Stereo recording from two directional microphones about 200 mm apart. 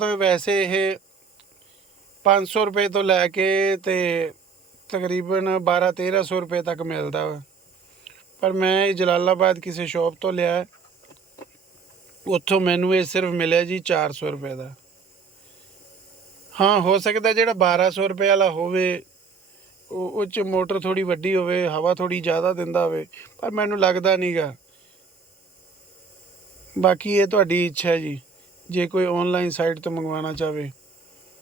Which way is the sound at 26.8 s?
5° left (ahead or behind).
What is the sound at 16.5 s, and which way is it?
Speech, 5° left (ahead or behind).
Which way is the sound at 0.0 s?
5° left (ahead or behind).